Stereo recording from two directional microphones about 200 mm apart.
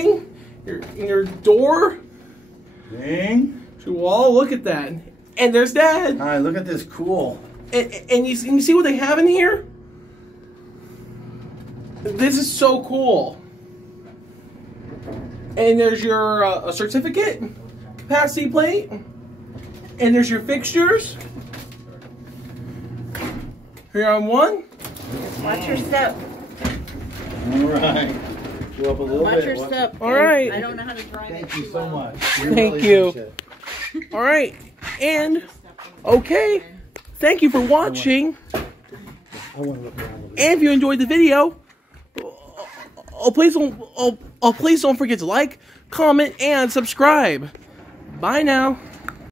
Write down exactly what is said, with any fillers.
your, your door. Ding. To wall. Look at that. And there's Dad. Hi, look at this cool. And, and, you, and you see what they have in here? This is so cool. And there's your uh, a certificate, capacity plate, and there's your fixtures. Here on one. Watch your step. All right. Go up a little Watch bit. your Watch step. All right. I don't know how to drive Thank it. Thank you so much. We Thank really you. All right. And, okay. Thank you for watching. I want to look around. And if you enjoyed the video, oh, please don't, oh, oh, please don't forget to like, comment, and subscribe. Bye now.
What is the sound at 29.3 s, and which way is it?
Speech, 60° left (ahead or behind).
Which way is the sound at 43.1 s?
10° right (ahead or behind).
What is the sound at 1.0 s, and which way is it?
Speech, 10° right (ahead or behind).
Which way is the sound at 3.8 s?
15° right (ahead or behind).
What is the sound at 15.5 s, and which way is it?
Speech, 25° right (ahead or behind).